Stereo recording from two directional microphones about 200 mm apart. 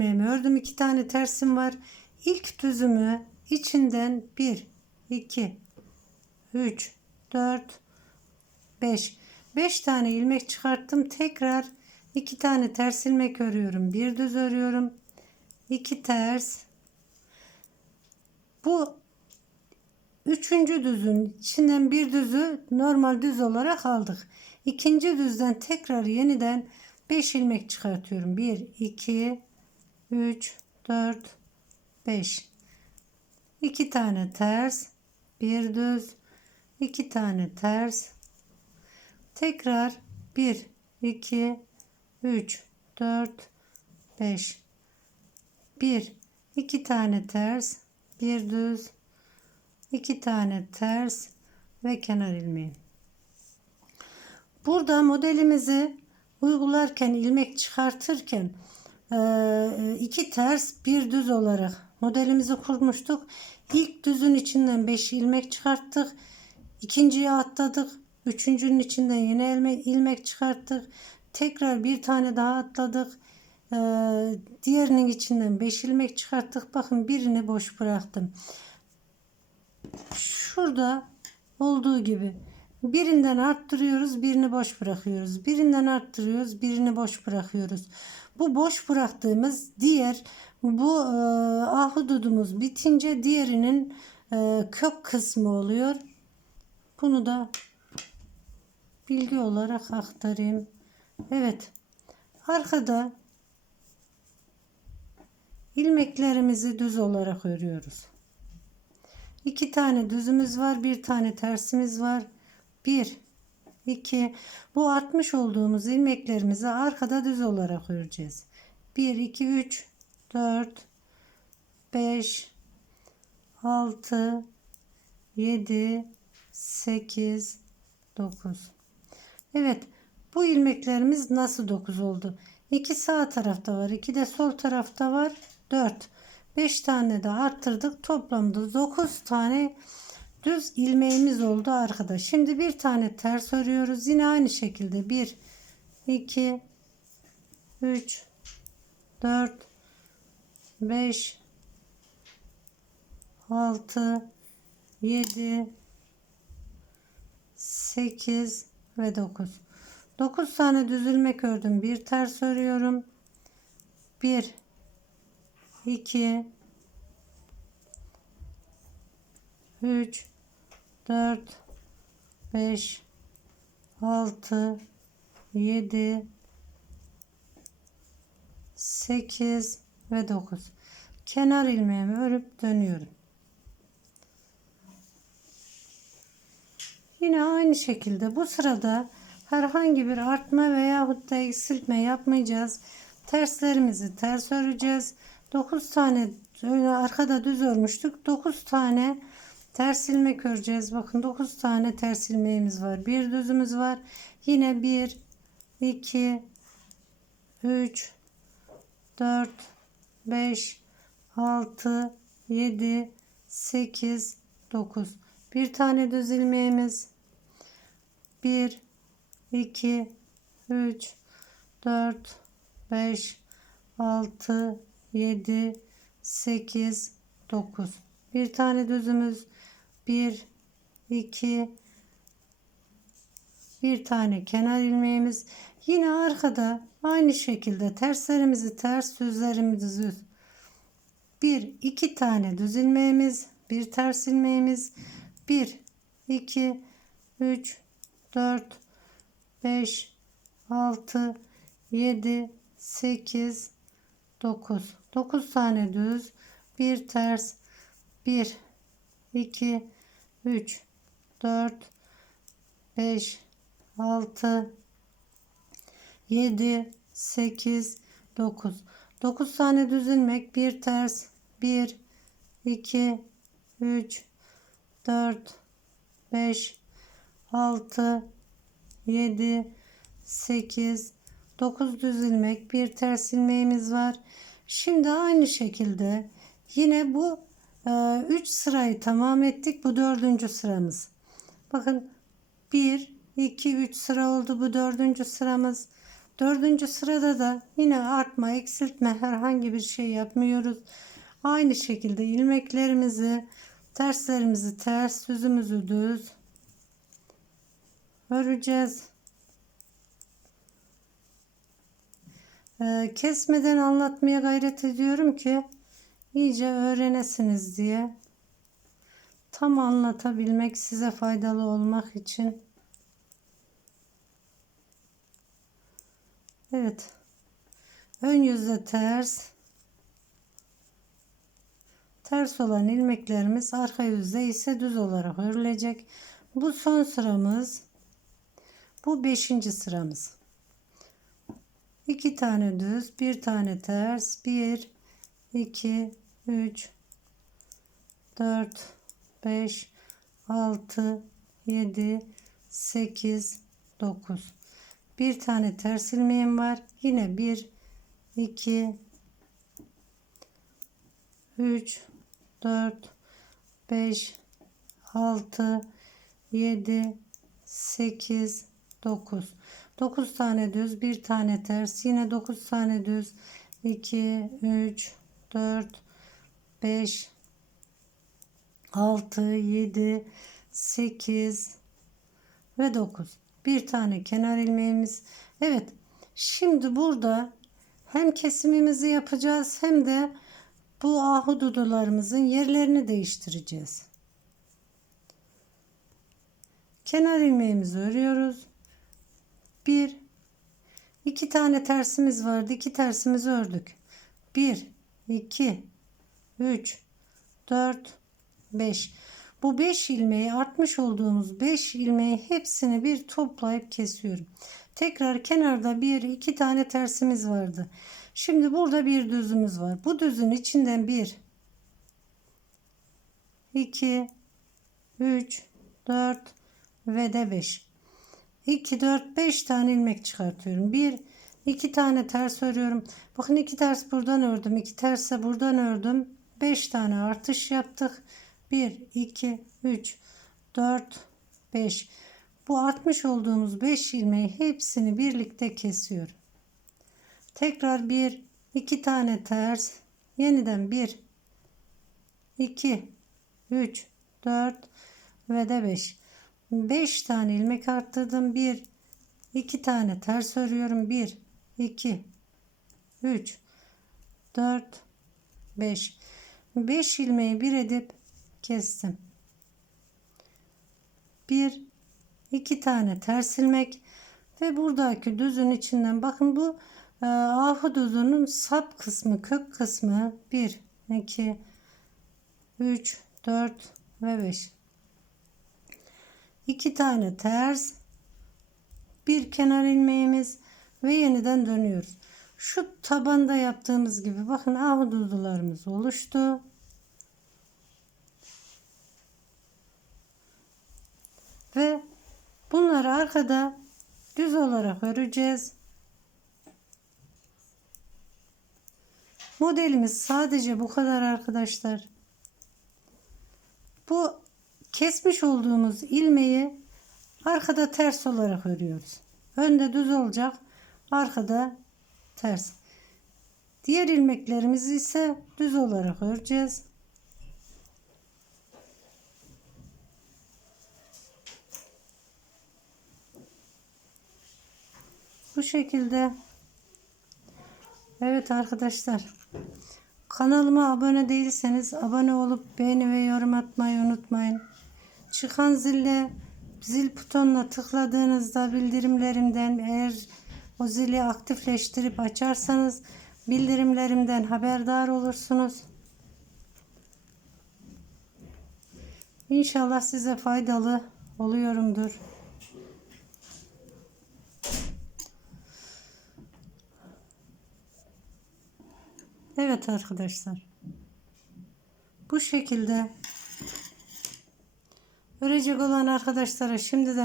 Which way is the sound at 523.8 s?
15° right (ahead or behind).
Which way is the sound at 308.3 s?
15° right (ahead or behind).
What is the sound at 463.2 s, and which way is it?
A woman's voice, 15° right (ahead or behind).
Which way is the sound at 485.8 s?
15° right (ahead or behind).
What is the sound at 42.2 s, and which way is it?
A woman's voice, 15° right (ahead or behind).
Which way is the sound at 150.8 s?
20° right (ahead or behind).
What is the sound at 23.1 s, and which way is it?
A woman's voice, 15° right (ahead or behind).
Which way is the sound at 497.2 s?
20° right (ahead or behind).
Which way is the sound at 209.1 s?
15° right (ahead or behind).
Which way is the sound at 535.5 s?
15° right (ahead or behind).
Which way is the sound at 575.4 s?
20° right (ahead or behind).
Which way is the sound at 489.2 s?
15° right (ahead or behind).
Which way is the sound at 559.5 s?
15° right (ahead or behind).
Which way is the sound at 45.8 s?
15° right (ahead or behind).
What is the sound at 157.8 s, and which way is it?
Speech, 15° right (ahead or behind).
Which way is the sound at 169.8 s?
20° right (ahead or behind).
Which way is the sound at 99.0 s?
20° right (ahead or behind).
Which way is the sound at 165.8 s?
15° right (ahead or behind).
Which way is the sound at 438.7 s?
20° right (ahead or behind).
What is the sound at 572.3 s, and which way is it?
A woman's voice, 20° right (ahead or behind).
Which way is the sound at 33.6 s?
15° right (ahead or behind).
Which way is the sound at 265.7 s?
15° right (ahead or behind).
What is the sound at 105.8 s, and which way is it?
Speech, 15° right (ahead or behind).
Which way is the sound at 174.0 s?
20° right (ahead or behind).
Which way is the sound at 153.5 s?
20° right (ahead or behind).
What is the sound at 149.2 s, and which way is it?
Speech, 20° right (ahead or behind).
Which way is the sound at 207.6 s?
15° right (ahead or behind).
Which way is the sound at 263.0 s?
15° right (ahead or behind).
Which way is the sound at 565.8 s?
20° right (ahead or behind).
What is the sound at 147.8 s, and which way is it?
Speech, 15° right (ahead or behind).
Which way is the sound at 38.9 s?
15° right (ahead or behind).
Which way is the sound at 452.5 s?
15° right (ahead or behind).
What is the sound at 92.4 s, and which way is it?
Speech, 20° right (ahead or behind).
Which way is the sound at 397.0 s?
15° right (ahead or behind).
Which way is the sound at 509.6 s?
15° right (ahead or behind).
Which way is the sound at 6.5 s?
15° right (ahead or behind).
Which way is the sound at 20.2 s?
15° right (ahead or behind).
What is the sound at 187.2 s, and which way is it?
Speech, 15° right (ahead or behind).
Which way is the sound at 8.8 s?
15° right (ahead or behind).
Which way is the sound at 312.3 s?
15° right (ahead or behind).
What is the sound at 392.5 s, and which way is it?
Speech, 20° right (ahead or behind).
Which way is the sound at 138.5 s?
20° right (ahead or behind).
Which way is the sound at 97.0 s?
25° right (ahead or behind).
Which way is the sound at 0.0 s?
20° right (ahead or behind).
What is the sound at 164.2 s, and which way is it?
Speech, 15° right (ahead or behind).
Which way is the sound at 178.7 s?
20° right (ahead or behind).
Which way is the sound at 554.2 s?
15° right (ahead or behind).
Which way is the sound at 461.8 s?
15° right (ahead or behind).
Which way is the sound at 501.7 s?
15° right (ahead or behind).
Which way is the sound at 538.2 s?
15° right (ahead or behind).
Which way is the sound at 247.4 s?
15° right (ahead or behind).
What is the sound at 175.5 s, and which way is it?
Speech, 20° right (ahead or behind).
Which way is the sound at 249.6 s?
15° right (ahead or behind).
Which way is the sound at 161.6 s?
15° right (ahead or behind).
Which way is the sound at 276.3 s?
20° right (ahead or behind).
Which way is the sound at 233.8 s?
15° right (ahead or behind).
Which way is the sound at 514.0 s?
20° right (ahead or behind).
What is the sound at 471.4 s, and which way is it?
Speech, 15° right (ahead or behind).